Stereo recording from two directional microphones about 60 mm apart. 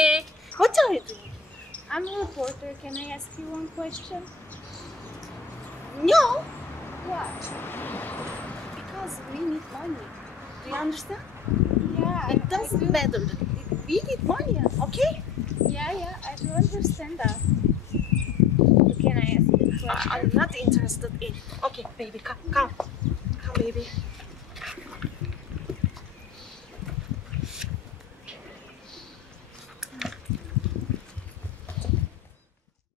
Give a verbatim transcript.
Hey. What are you doing? I'm a reporter. Can I ask you one question? No. What? Because we need money. Do you understand? Yeah. It I, doesn't I do. matter. We need money, okay? Yeah, yeah. I do understand that. Can I ask you a question? I, I'm not interested in. Okay, baby, come, come, come, baby.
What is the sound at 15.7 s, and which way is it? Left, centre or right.
Speech, centre.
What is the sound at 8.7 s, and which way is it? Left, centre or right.
Speech, centre.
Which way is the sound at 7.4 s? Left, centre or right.
Left.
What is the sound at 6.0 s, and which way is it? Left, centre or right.
Speech, centre.